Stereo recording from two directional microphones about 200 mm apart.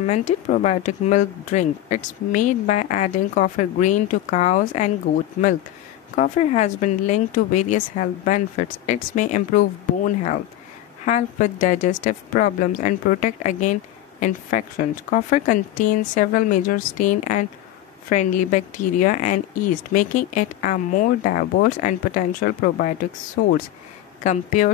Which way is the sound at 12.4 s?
40° left (ahead or behind).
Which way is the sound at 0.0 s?
35° left (ahead or behind).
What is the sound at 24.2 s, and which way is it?
Speech, 35° left (ahead or behind).